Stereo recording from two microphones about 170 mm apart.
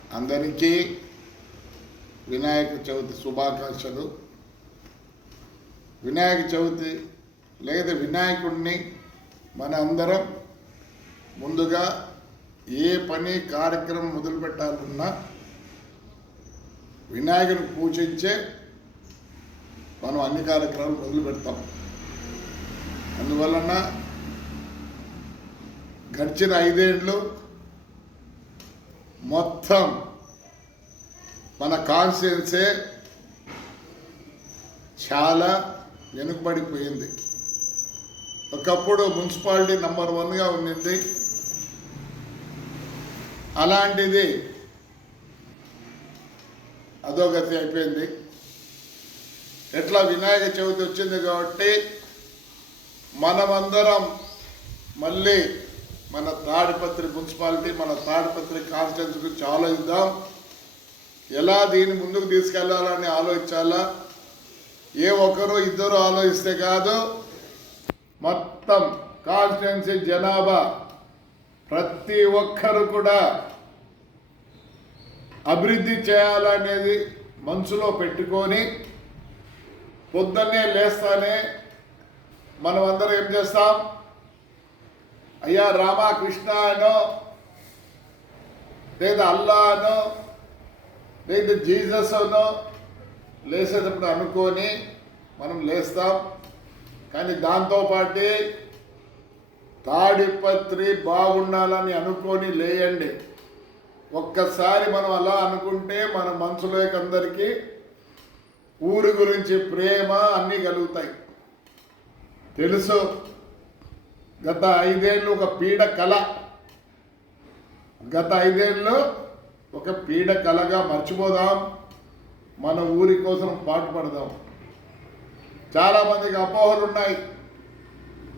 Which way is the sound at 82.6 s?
20° right (ahead or behind).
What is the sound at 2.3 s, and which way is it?
A man's voice, 20° right (ahead or behind).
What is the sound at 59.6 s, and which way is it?
A man's voice, 20° right (ahead or behind).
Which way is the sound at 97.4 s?
20° right (ahead or behind).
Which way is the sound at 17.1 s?
15° right (ahead or behind).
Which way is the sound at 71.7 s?
15° right (ahead or behind).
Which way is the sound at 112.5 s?
20° right (ahead or behind).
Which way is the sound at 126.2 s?
20° right (ahead or behind).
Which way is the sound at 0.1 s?
20° right (ahead or behind).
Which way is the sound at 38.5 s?
15° right (ahead or behind).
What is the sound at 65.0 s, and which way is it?
Speech, 15° right (ahead or behind).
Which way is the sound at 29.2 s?
20° right (ahead or behind).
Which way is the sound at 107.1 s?
25° right (ahead or behind).